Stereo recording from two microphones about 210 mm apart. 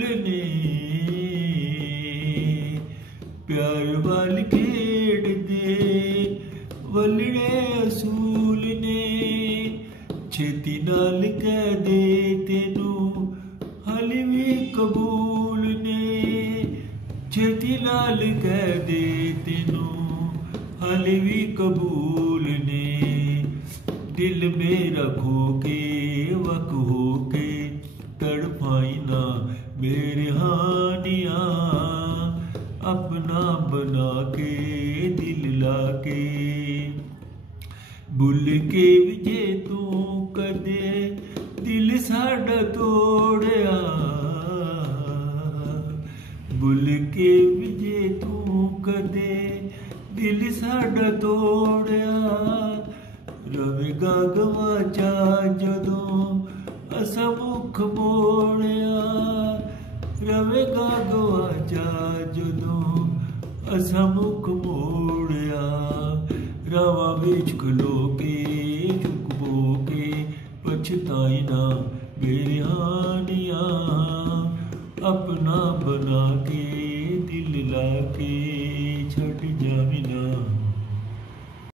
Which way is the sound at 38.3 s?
50° right (ahead or behind).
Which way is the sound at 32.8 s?
45° right (ahead or behind).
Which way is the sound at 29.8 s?
45° right (ahead or behind).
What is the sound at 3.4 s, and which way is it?
Mantra, 50° right (ahead or behind).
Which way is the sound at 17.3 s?
45° right (ahead or behind).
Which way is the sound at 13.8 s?
50° right (ahead or behind).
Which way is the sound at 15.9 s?
45° right (ahead or behind).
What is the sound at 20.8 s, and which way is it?
Mantra, 45° right (ahead or behind).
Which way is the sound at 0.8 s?
45° right (ahead or behind).